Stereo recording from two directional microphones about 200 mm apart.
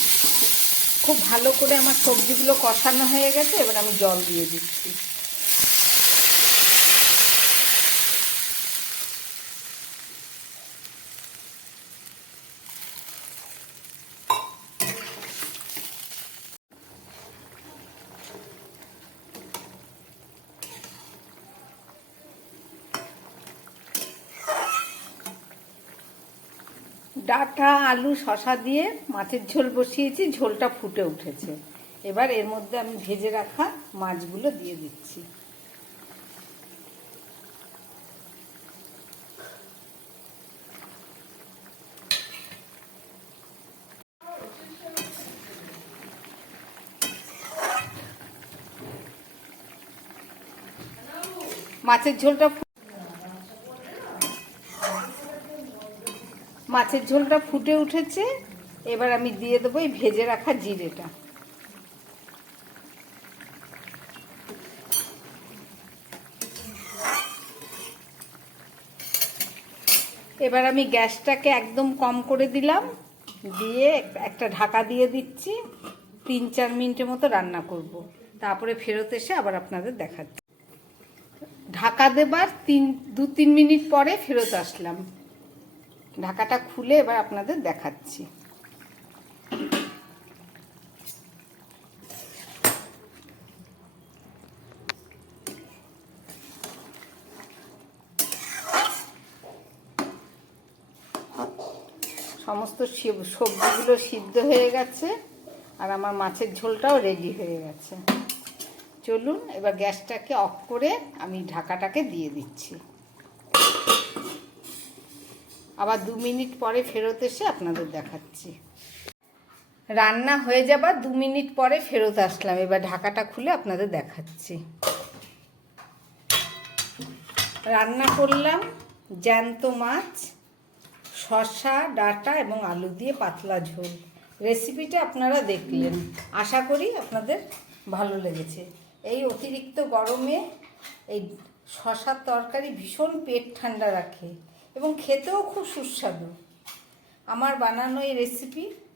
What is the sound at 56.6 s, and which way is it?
A woman's voice, 10° left (ahead or behind).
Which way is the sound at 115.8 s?
Centre (ahead or behind).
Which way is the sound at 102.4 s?
10° left (ahead or behind).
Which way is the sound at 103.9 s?
10° left (ahead or behind).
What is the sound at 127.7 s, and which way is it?
Speech, 35° right (ahead or behind).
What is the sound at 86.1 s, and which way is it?
A woman's voice, centre (ahead or behind).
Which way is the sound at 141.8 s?
35° right (ahead or behind).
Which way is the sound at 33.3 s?
15° right (ahead or behind).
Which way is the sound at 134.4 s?
30° right (ahead or behind).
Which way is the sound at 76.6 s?
5° left (ahead or behind).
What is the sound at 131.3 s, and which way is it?
Speech, 35° right (ahead or behind).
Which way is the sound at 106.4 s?
10° left (ahead or behind).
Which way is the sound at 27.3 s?
10° left (ahead or behind).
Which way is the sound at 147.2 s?
35° right (ahead or behind).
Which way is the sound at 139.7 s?
35° right (ahead or behind).